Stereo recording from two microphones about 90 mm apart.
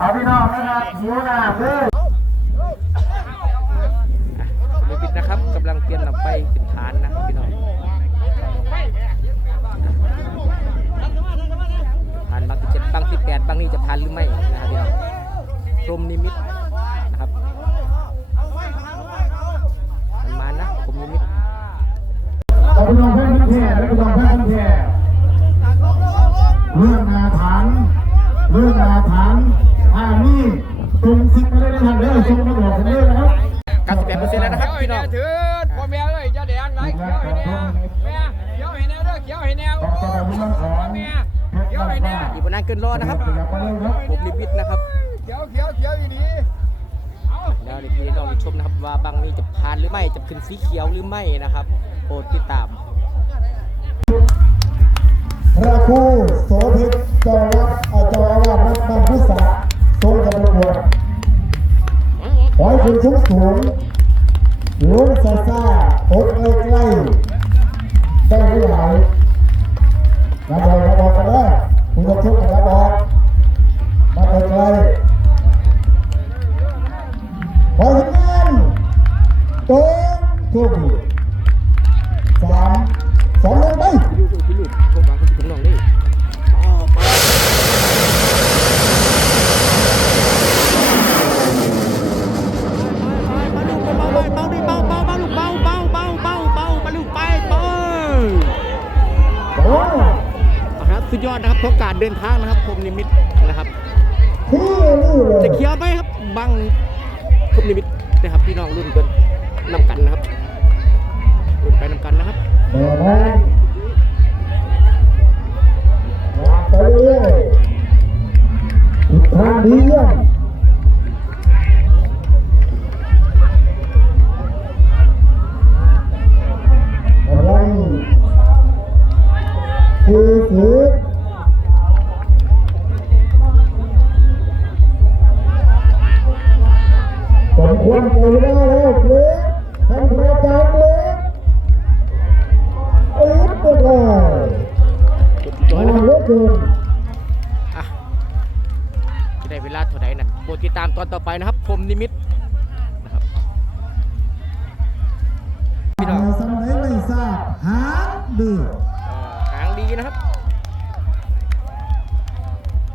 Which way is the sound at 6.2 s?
30° left (ahead or behind).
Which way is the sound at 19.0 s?
25° left (ahead or behind).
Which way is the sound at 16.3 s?
20° left (ahead or behind).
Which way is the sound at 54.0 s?
Centre (ahead or behind).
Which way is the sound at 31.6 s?
5° right (ahead or behind).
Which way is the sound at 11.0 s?
5° left (ahead or behind).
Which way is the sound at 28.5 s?
25° right (ahead or behind).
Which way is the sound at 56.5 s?
Centre (ahead or behind).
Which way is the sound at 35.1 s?
Centre (ahead or behind).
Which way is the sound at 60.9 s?
10° right (ahead or behind).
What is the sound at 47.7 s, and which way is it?
Speech, 45° left (ahead or behind).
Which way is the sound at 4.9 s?
10° left (ahead or behind).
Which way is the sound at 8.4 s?
15° left (ahead or behind).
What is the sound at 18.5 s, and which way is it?
Music, 30° left (ahead or behind).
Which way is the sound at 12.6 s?
25° left (ahead or behind).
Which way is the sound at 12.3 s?
35° left (ahead or behind).